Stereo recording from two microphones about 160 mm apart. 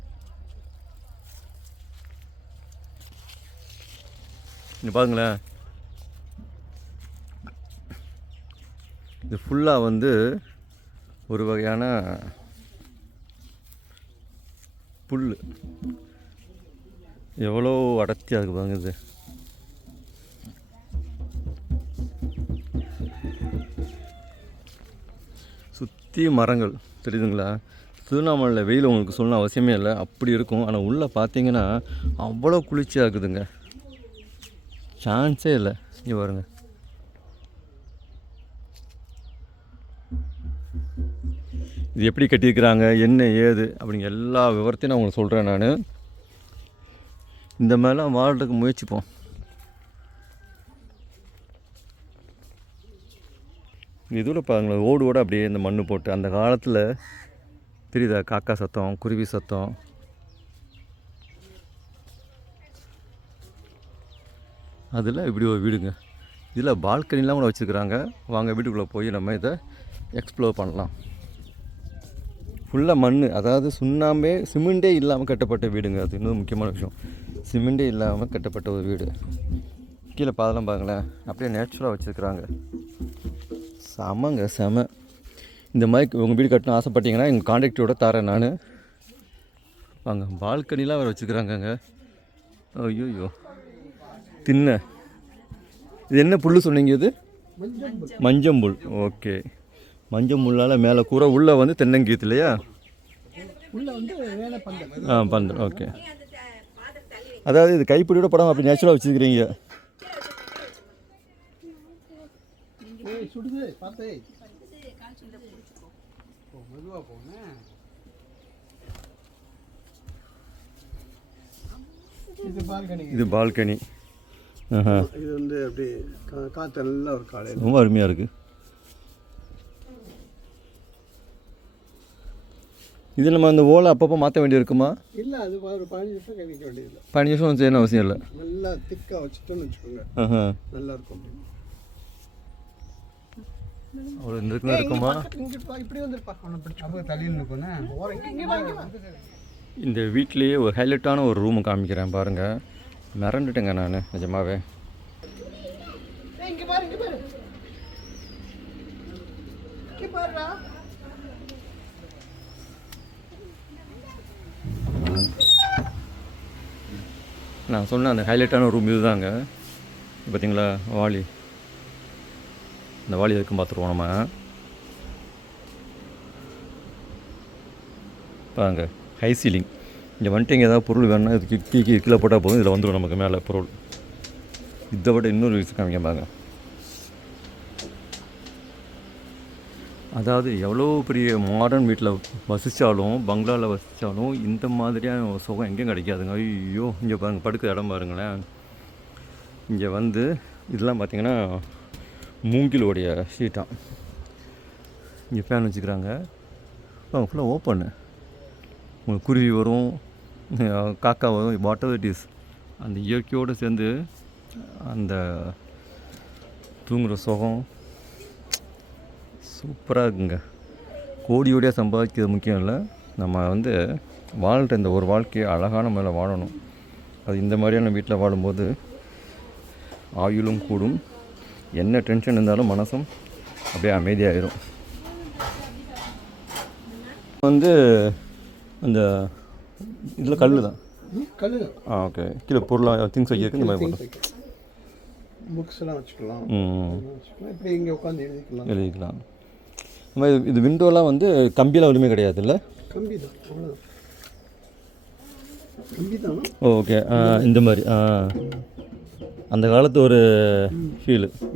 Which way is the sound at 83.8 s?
20° right (ahead or behind).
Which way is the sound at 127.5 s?
50° right (ahead or behind).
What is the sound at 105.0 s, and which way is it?
Speech, 35° right (ahead or behind).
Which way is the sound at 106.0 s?
90° right.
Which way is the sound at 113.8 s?
55° right (ahead or behind).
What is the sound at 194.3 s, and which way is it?
Speech, 5° right (ahead or behind).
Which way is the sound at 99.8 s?
50° right (ahead or behind).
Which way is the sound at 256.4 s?
15° right (ahead or behind).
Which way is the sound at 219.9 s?
10° right (ahead or behind).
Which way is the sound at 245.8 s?
65° left (ahead or behind).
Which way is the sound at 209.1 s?
20° right (ahead or behind).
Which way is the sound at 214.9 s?
15° right (ahead or behind).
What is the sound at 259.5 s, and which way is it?
Speech, 35° right (ahead or behind).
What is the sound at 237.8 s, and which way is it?
Speech, 20° right (ahead or behind).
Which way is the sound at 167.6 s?
Centre (ahead or behind).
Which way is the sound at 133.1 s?
35° right (ahead or behind).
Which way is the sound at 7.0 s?
15° right (ahead or behind).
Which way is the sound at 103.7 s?
30° right (ahead or behind).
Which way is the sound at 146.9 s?
25° left (ahead or behind).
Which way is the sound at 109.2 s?
20° right (ahead or behind).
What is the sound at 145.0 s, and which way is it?
Speech, 10° right (ahead or behind).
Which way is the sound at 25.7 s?
10° right (ahead or behind).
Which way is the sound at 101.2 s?
30° right (ahead or behind).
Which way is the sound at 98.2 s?
45° right (ahead or behind).